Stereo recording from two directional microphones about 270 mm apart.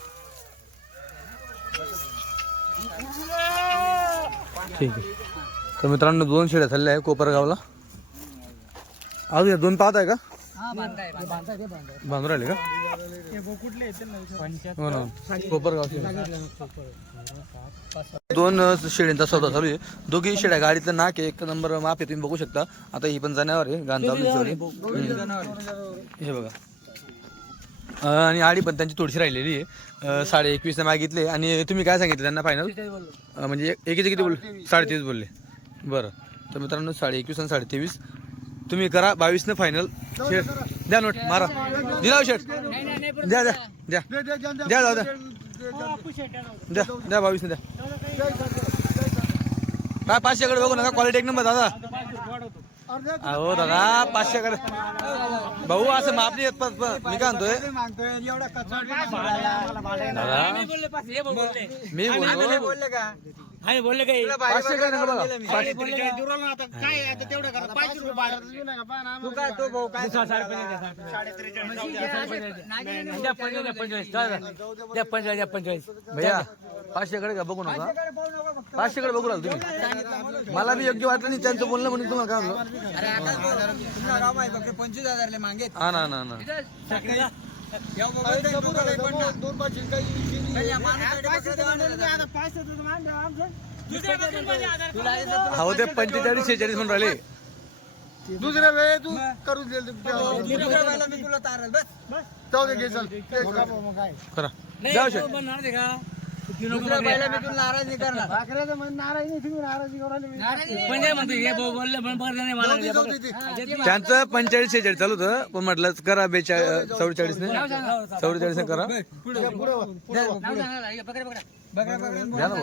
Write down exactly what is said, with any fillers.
ठीक आहे. तर मित्रांनो दोन शेळ्या झाल्या आहे कोपरगावला. अजून या दोन पाहत आहे का? बांधून राहिले का? हो ना कोपरगाव दोन शेळ्यांचा सौदा चालू आहे. दोघी शेळ्या गाडीचं नाक आहे एक नंबर माप आहे तुम्ही बघू शकता. आता ही पण जनावर आहे गाण चालू हे बघा. आणि आडी पण त्यांची थोडीशी राहिलेली आहे. साडे एकवीस मागितले. आणि तुम्ही काय सांगितलं त्यांना फायनल? म्हणजे एकीचे किती बोलले? साडे तेवीस बोलले. बरं तर मित्रांनो साडे एकवीस आणि साडे तेवीस तुम्ही करा. बावीस न फायनल. शेट द्या नोट मारा. दिला शेट द्या द्या द्या द्या जाऊ द्या द्या द्या बावीस न द्या. काय पाचशेकडे बघू नका. क्वालिटी एक नंबर दादा. अहो दादा पाचशेकडे भाऊ असं माप नाही येत. मी काय म्हणतोय दादा मी बोललो बोलले काही पाचशे काय नका बघा. भैया पाचशेकडे का बघू नका. पाचशेकडे बघू लागलो तुम्ही. मला बी योग्य वाटलं नाही त्यांचं बोलणं म्हणून तुम्हाला काय म्हणलं. पंचवीस हजार मागे हा ना ना ना हो ते पंचेचाळीस शेहेचाळीस म्हणून राहिले. दुसऱ्या वेळे तू करून देईल मी तुला तारल बस जाऊ दे घे चल करा जाऊ शकतो. दुसऱ्या पहिला मी तुला नाराज नाही करणार. भाकऱ्याचं मन नाराज नाही तुम्ही नाराजी करा. त्यांचं पंचेचाळीस शेहेचाळीस चालू होतं पण म्हटलं करा बेचाळीस चौवेचाळीस ने चौवेचाळीस ने करा.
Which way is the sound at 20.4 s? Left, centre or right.
Centre.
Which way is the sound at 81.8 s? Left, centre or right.
Centre.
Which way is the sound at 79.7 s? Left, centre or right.
Left.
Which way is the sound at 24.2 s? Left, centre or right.
Left.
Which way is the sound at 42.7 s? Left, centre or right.
Left.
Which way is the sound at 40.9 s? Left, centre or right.
Centre.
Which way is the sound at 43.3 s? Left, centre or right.
Centre.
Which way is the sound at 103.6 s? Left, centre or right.
Left.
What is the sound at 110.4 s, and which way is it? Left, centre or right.
Speech, centre.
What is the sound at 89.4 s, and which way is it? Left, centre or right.
Speech, left.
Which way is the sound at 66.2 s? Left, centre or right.
Left.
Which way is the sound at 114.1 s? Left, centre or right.
Centre.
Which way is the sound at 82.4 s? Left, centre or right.
Left.